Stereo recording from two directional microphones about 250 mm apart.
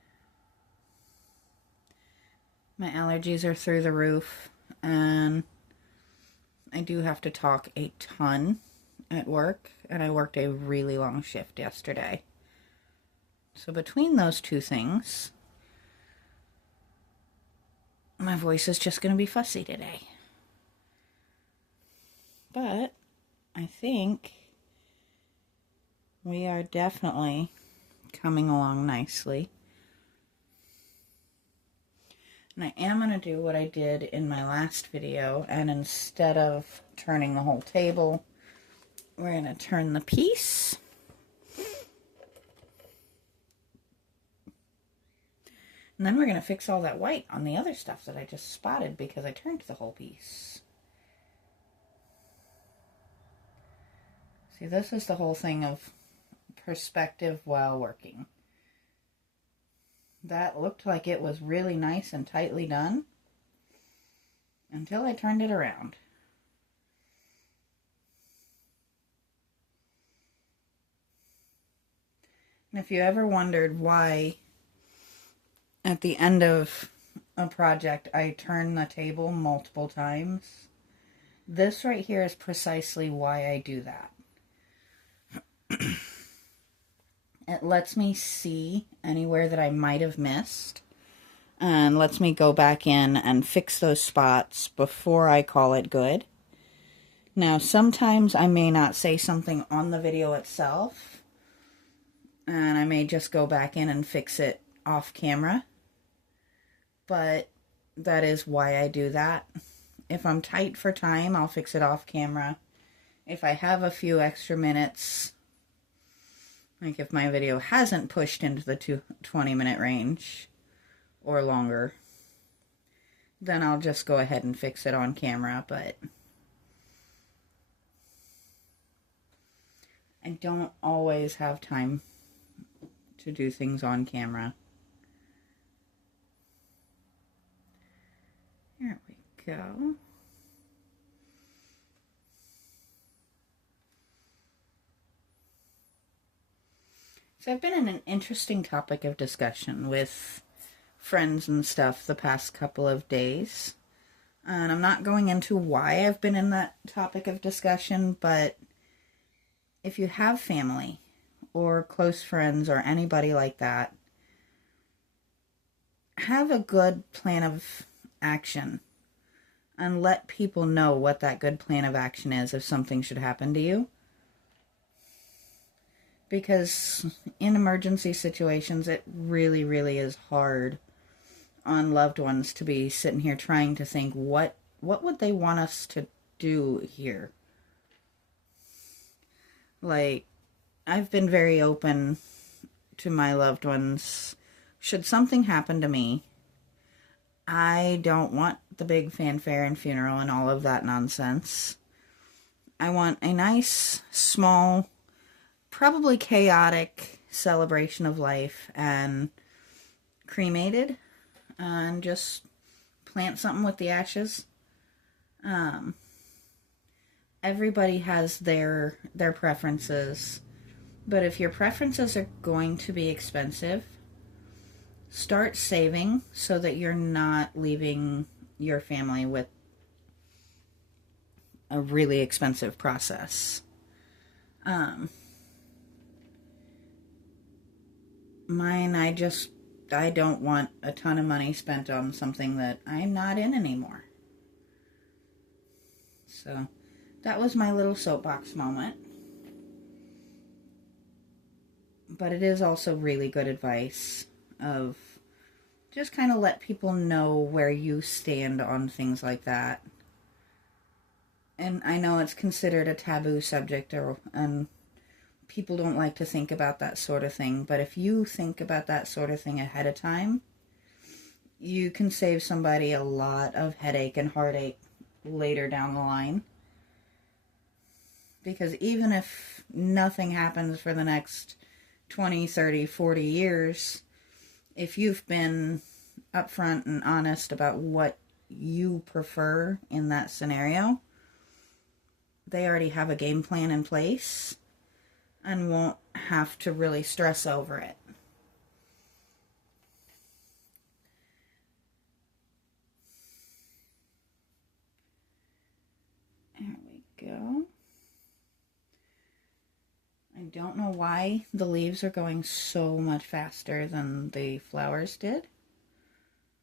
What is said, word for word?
My allergies are through the roof, and I do have to talk a ton at work, and I worked a really long shift yesterday. So between those two things, my voice is just going to be fussy today. But I think we are definitely coming along nicely. And I am going to do what I did in my last video, and instead of turning the whole table, we're going to turn the piece. And then we're going to fix all that white on the other stuff that I just spotted because I turned the whole piece. See, this is the whole thing of perspective while working. That looked like it was really nice and tightly done until I turned it around. And if you ever wondered why at the end of a project I turn the table multiple times, this right here is precisely why I do that. It lets me see anywhere that I might have missed, and lets me go back in and fix those spots before I call it good. Now, sometimes I may not say something on the video itself, and I may just go back in and fix it off camera, but that is why I do that. If I'm tight for time, I'll fix it off camera. If I have a few extra minutes, like if my video hasn't pushed into the twenty minute range or longer, then I'll just go ahead and fix it on camera. But I don't always have time to do things on camera. There we go. So I've been in an interesting topic of discussion with friends and stuff the past couple of days. And I'm not going into why I've been in that topic of discussion, but if you have family or close friends or anybody like that have a good plan of action and let people know what that good plan of action is if something should happen to you. Because in emergency situations, it really, really is hard on loved ones to be sitting here trying to think, what, what would they want us to do here? Like, I've been very open to my loved ones. Should something happen to me, I don't want the big fanfare and funeral and all of that nonsense. I want a nice, small, probably chaotic celebration of life and cremated and just plant something with the ashes. Um, everybody has their, their preferences, but if your preferences are going to be expensive, start saving so that you're not leaving your family with a really expensive process. Um, mine, I just, I don't want a ton of money spent on something that I'm not in anymore. So, that was my little soapbox moment. But it is also really good advice of just kind of let people know where you stand on things like that. And I know it's considered a taboo subject, or and people don't like to think about that sort of thing, but if you think about that sort of thing ahead of time, you can save somebody a lot of headache and heartache later down the line. Because even if nothing happens for the next twenty, thirty, forty years, if you've been upfront and honest about what you prefer in that scenario, they already have a game plan in place and won't have to really stress over it. There we go. I don't know why the leaves are going so much faster than the flowers did.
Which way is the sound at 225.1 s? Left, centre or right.
Left.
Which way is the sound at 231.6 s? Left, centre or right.
Left.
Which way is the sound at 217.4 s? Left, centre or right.
Left.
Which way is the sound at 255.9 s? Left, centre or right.
Left.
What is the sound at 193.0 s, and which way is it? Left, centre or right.
Speech, left.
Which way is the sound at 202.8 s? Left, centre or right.
Left.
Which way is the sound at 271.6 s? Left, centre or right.
Left.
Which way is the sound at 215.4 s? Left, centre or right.
Left.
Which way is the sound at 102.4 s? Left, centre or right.
Left.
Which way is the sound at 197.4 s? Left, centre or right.
Left.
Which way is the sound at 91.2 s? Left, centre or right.
Left.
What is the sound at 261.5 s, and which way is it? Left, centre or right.
Speech, left.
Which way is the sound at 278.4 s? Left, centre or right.
Left.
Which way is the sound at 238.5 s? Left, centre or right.
Left.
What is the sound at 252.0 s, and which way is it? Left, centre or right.
Speech, left.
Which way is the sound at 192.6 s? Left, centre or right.
Left.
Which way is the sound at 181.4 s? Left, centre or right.
Left.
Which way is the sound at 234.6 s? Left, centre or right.
Left.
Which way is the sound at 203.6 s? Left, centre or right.
Left.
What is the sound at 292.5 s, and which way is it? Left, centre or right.
Speech, left.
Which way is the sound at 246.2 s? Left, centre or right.
Left.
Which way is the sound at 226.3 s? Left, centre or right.
Left.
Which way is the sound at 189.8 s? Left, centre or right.
Left.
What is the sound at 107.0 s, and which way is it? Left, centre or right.
Speech, left.